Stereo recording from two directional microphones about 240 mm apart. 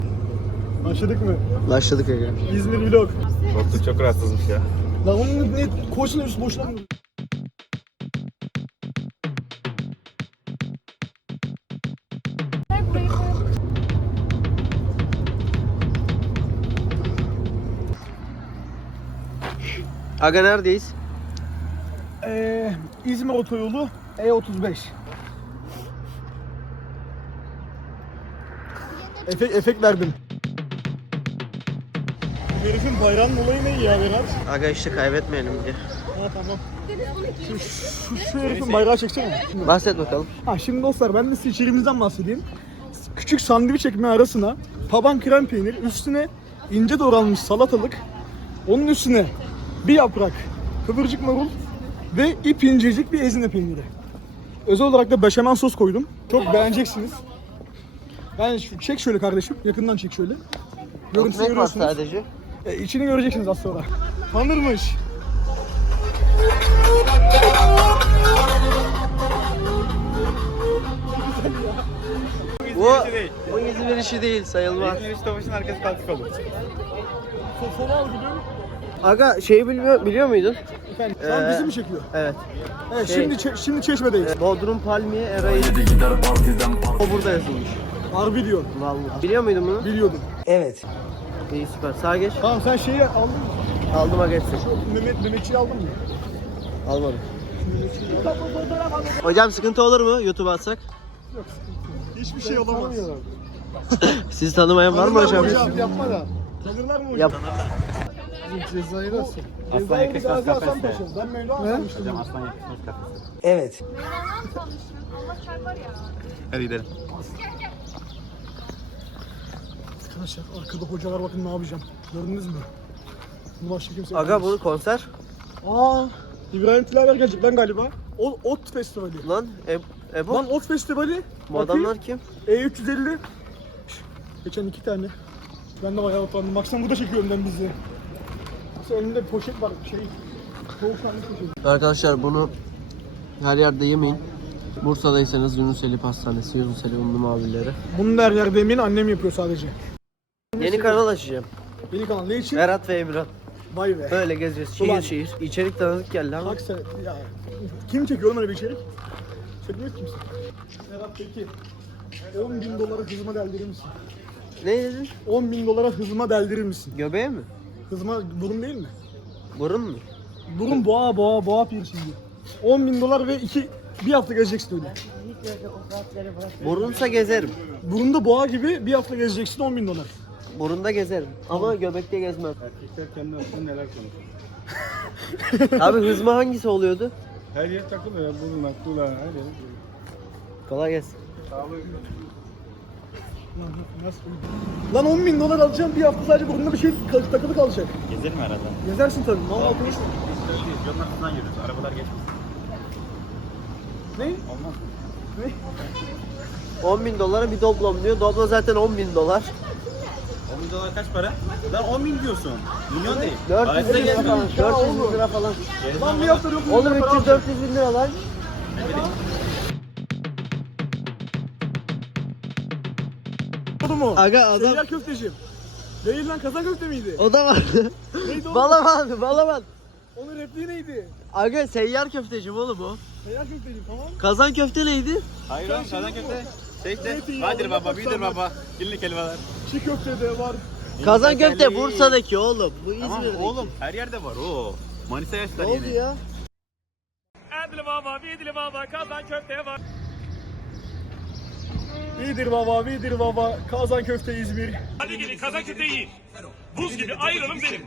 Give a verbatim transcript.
Başladık mı? Başladık aga. İzmir vlog. Koltuk çok rahatsızmış ya. Lan onun ne koçla üst boşuna mı? Aga neredeyiz? Ee, İzmir otoyolu E otuz beş. Efekt, efekt verdim. Herifin bayram olayı ne ya Berat? Aga işte kaybetmeyelim diye. Ha tamam. Şu, şu, şu herifin bayrağı çeksene. Bahset bakalım. Ha şimdi dostlar ben de size içeriğimizden bahsedeyim. Küçük sandviç ekmeği arasına taban krem peynir, üstüne ince doğranmış salatalık, onun üstüne bir yaprak kıvırcık marul ve ip incecik bir ezine peyniri. Özel olarak da beşamel sos koydum. Çok beğeneceksiniz. Yani çek şöyle kardeşim, yakından çek şöyle. Görüntüsü görüyorsunuz. Sadece. E, içini göreceksiniz az sonra. Tanırmış. Bu, bu İzmir işi değil, sayılmaz. İzmir işi Tofaş'ın arkası kalkık olur. Sola al gidiyor. Aga şeyi biliyor, biliyor muydun? Efendim, şu an ee, bizi mi çekiyor? Evet. Evet şey, şimdi çe şimdi Çeşme'deyiz. Bodrum Palmiye Eray'ı o burada yazılmış. Harbi diyor. Vallahi. Biliyor muydun bunu? Biliyordum. Evet. İyi süper. Sağa geç. Tamam sen şeyi aldın mı? Aldım aga geçsin. Mehmet, Mehmetçiyi aldın mı? Almadım. Hocam sıkıntı olur mu YouTube'a atsak? Yok sıkıntı. Hiçbir şey olamaz. Sizi tanımayan var mı hocam? Hocam yapma da. Tanırlar mı hocam? Yap. Cezayir nasıl? Aslan Yakış Sos Kafesi. Ben Mevla almıştım. Hocam Aslan Yakış Sos Kafesi. Evet. Mevla'dan almıştım. Allah çarpar ya. Hadi gidelim. Arkadaşlar arkada hocalar bakın ne yapacağım. Gördünüz mü? Bunu başka kimse Aga yapamaz. Bu konser. Aa, İbrahim Tilaver gelecek lan galiba. O, Ot Festivali. Lan e, Ebo. Lan Ot Festivali. Bu adamlar kim? E üç yüz elli. Geçen iki tane. Ben de bayağı utandım. Baksana burada çekiyor önden bizi. Mesela önümde bir poşet var şey. Soğuk tane poşet. Arkadaşlar bunu her yerde yemeyin. Bursa'daysanız Yunuseli Pastanesi, Yunuseli unlu mavileri. Bunu da her yerde yemeyin, annem yapıyor sadece. Yeni kanal açacağım. Yeni kanal ne için? Berat ve Emrah. Vay be. Böyle gezeceğiz şehir Ulan. şehir. İçerik tanıdık geldi ama. Bak sen ya. Kim çekiyor öyle bir içerik? Çekmiyor kimse. Berat peki. on bin dolara hızıma deldirir misin? Ne dedin? on bin dolara hızıma deldirir misin? Göbeğe mi? Hızıma burun değil mi? Burun mu? Burun boğa boğa boğa piercingi. on bin dolar ve iki bir hafta gezeceksin öyle. Burunsa gezerim. Burunda boğa gibi bir hafta gezeceksin on bin dolar. Burunda gezerim ama göbekte gezmem. Erkekler kendi arasında neler konuşuyor. Abi hızma hangisi oluyordu? Her yer takılıyor ya, burun, aklılar, her yer. Kolay gelsin. Sağ olun. Lan on bin dolar alacağım bir hafta sadece burnunda bir şey takılı kalacak. Gezerim herhalde. Gezersin tabii. Mal altı geçme. Yolun altından yürüyoruz. Arabalar geçmesin. Ne? Olmaz. Ne? on bin dolara bir doblom diyor. Doblo zaten on bin dolar. on bin dolar kaç para? Lan on bin diyorsun. Milyon değil. dört yüz lira falan. dört yüz lira falan. Lan bir hafta yok. Olur üç yüz dört yüz bin lira lan. Ne bileyim. Mu? Aga adam... Seyyar köfteci. Değil lan, kazan köfte miydi? O da vardı. Neydi o? Balaban, Balaban. Onun repliği neydi? Aga seyyar köfteci oğlum bu. Seyyar köfteci tamam. Kazan köfte neydi? Hayır oğlum kazan köfte. Şeyde, vardır baba, bilir baba. Dilli kelimeler. Çiğ köfte de var. Kazan köfte Bursa'daki oğlum. Bu İzmir'deki. Tamam oğlum her yerde var o. Manisa yaşlar yeni. Ne oldu ya? Edli baba, bidli baba, kazan köfte var. İyidir baba, iyidir baba. Kazan köfte İzmir. Hadi gidin kazan köfte yiyin. Buz gibi ayranım benim.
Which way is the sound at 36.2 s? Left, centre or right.
Right.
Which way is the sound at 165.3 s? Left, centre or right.
Left.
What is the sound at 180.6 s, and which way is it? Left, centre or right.
Speech, centre.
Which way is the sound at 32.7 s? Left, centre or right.
Right.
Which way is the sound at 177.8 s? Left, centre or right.
Centre.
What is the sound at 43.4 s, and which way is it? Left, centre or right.
Speech, centre.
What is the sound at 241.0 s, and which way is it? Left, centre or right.
Speech, centre.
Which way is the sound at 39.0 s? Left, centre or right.
Right.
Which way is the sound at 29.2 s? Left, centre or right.
Centre.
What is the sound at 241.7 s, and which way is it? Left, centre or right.
Speech, centre.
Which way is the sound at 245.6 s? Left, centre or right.
Left.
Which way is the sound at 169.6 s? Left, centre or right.
Centre.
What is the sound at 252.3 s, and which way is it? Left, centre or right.
Speech, centre.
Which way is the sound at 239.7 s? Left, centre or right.
Left.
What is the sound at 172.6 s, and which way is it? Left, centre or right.
Speech, left.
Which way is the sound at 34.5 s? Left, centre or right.
Centre.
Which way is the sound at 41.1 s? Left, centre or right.
Right.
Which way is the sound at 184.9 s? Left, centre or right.
Centre.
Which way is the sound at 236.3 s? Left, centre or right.
Centre.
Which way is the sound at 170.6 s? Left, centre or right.
Left.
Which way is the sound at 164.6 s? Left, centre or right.
Centre.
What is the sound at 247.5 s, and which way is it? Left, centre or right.
Speech, centre.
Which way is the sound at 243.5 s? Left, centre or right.
Centre.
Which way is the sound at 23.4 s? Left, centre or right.
Centre.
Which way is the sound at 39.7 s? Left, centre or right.
Centre.